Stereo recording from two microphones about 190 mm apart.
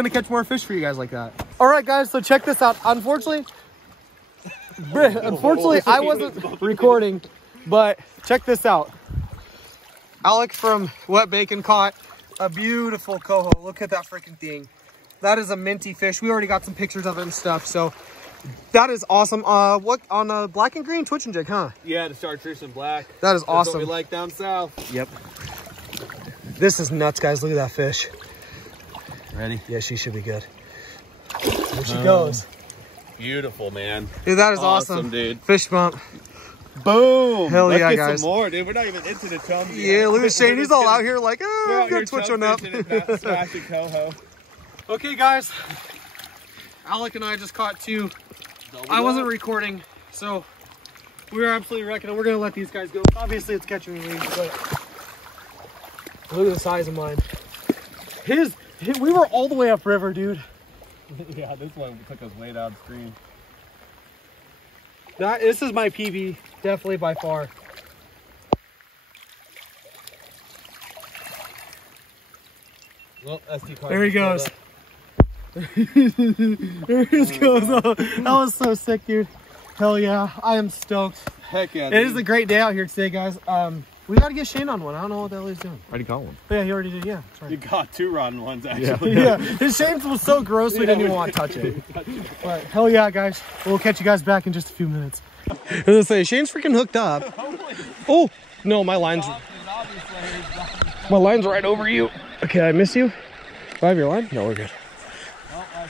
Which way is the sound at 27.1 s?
30° right (ahead or behind).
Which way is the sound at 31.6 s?
25° right (ahead or behind).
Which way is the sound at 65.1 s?
Centre (ahead or behind).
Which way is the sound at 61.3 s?
45° right (ahead or behind).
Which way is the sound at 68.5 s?
45° left (ahead or behind).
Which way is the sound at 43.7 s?
55° right (ahead or behind).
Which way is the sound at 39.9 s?
Centre (ahead or behind).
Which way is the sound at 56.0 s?
5° right (ahead or behind).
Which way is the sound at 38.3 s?
60° right (ahead or behind).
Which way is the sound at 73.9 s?
Centre (ahead or behind).